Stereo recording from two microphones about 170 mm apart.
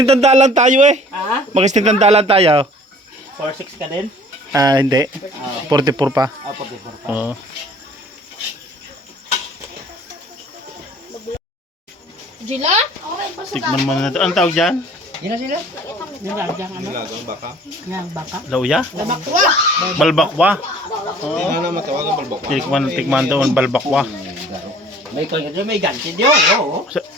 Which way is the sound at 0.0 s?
40° right (ahead or behind).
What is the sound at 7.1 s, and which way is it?
Speech, 10° right (ahead or behind).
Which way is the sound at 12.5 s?
40° right (ahead or behind).